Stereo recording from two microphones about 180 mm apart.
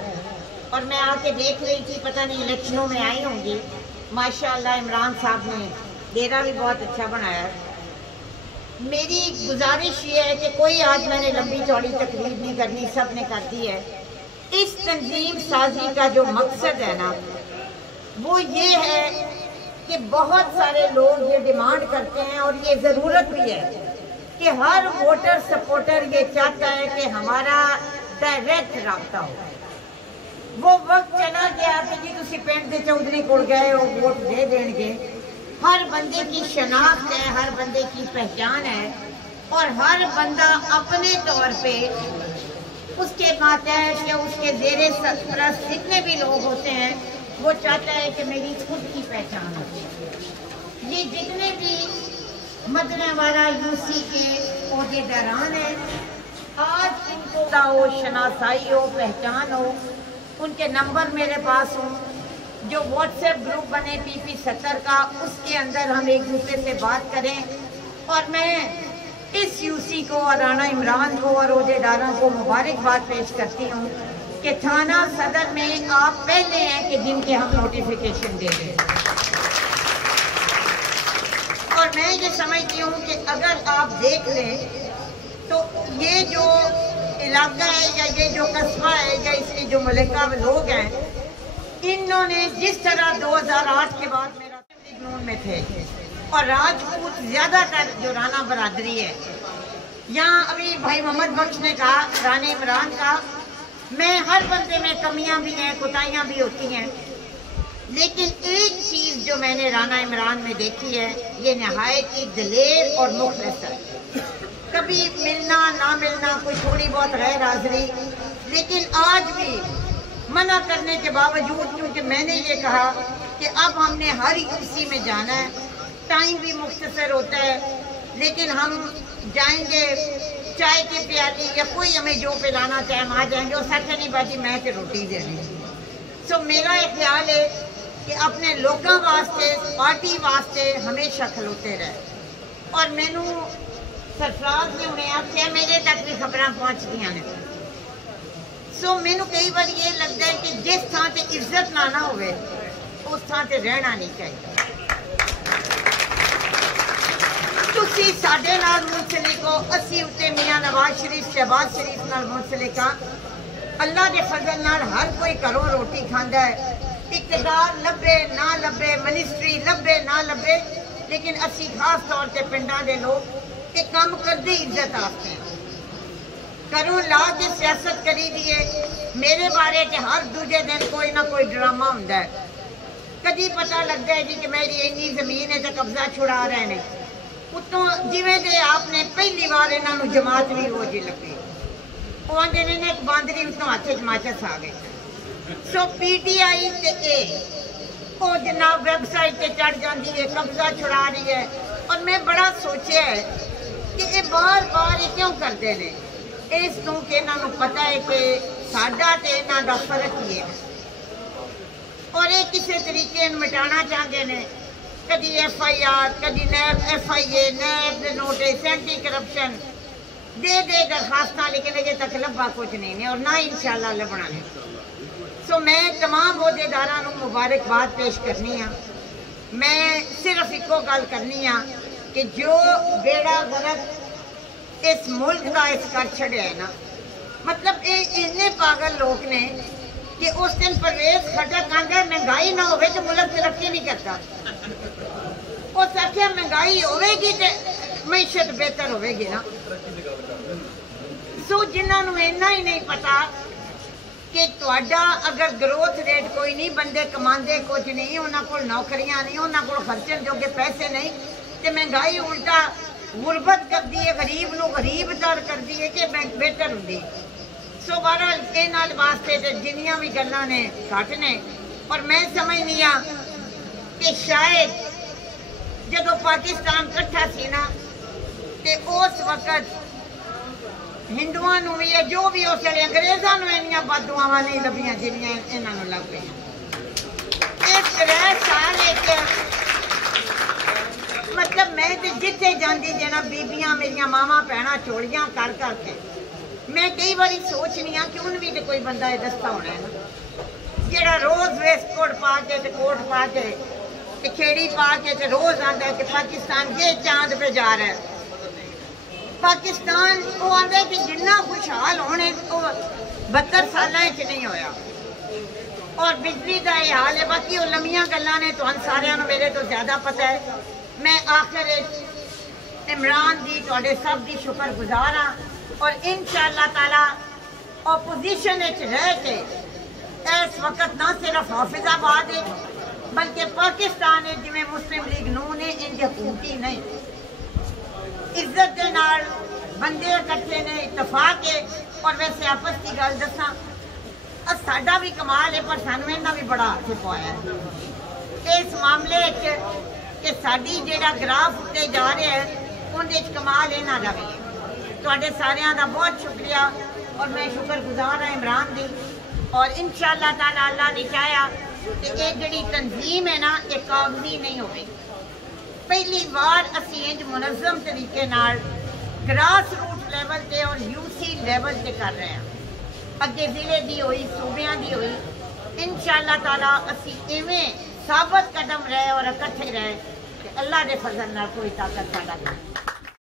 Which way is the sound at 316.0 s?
5° right (ahead or behind).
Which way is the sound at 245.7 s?
10° right (ahead or behind).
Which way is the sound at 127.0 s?
5° right (ahead or behind).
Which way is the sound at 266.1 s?
5° right (ahead or behind).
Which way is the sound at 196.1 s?
10° right (ahead or behind).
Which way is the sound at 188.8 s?
75° right (ahead or behind).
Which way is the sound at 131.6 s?
5° right (ahead or behind).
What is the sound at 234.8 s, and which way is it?
A woman's voice, 5° right (ahead or behind).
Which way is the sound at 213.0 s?
70° right (ahead or behind).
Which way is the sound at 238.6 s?
10° right (ahead or behind).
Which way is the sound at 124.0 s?
75° right (ahead or behind).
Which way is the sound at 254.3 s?
10° right (ahead or behind).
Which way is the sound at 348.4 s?
5° right (ahead or behind).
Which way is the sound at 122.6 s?
5° right (ahead or behind).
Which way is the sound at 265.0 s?
10° right (ahead or behind).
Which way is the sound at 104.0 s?
5° right (ahead or behind).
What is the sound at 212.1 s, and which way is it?
A woman's voice, 10° right (ahead or behind).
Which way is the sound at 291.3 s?
5° left (ahead or behind).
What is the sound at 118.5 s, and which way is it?
A man's voice, 5° right (ahead or behind).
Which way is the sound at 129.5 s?
80° right.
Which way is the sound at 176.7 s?
5° right (ahead or behind).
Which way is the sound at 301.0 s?
5° right (ahead or behind).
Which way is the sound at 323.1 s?
Centre (ahead or behind).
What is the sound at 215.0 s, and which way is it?
A man's voice, 5° right (ahead or behind).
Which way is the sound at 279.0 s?
5° right (ahead or behind).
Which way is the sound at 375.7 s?
5° right (ahead or behind).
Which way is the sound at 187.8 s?
5° right (ahead or behind).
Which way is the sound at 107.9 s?
80° right.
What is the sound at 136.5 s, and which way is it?
A man's voice, 5° right (ahead or behind).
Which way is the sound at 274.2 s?
5° right (ahead or behind).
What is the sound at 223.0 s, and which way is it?
A woman's voice, 5° right (ahead or behind).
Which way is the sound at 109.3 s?
5° right (ahead or behind).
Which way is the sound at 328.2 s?
Centre (ahead or behind).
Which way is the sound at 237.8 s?
70° right (ahead or behind).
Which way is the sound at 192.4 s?
5° right (ahead or behind).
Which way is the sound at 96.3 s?
5° right (ahead or behind).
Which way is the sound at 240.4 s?
10° right (ahead or behind).